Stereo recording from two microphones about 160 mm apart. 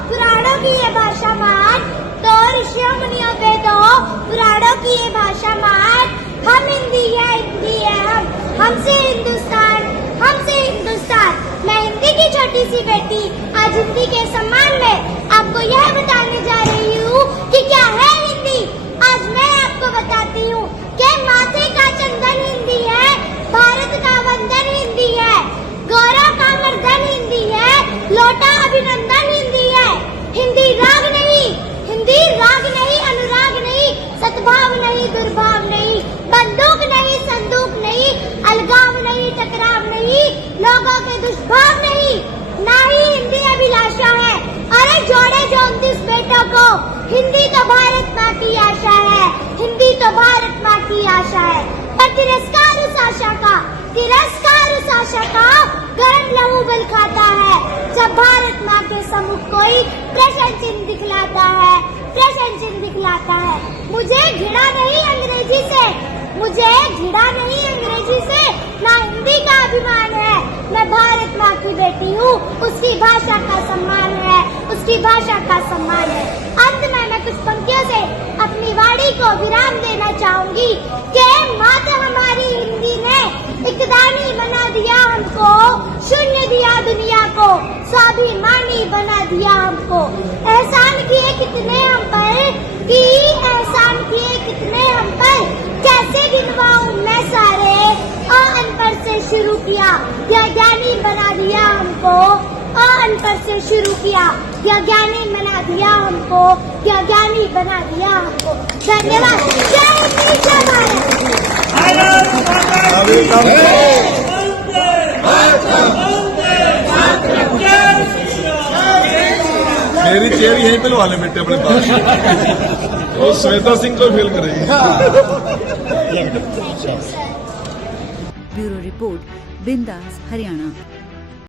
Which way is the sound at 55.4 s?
10° left (ahead or behind).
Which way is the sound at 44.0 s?
15° left (ahead or behind).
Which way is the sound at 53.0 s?
15° left (ahead or behind).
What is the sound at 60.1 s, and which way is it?
A woman's voice, 20° left (ahead or behind).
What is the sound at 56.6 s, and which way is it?
A woman's voice, 15° left (ahead or behind).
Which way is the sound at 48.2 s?
15° left (ahead or behind).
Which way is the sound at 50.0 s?
15° left (ahead or behind).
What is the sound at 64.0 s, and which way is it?
A child's voice, 15° left (ahead or behind).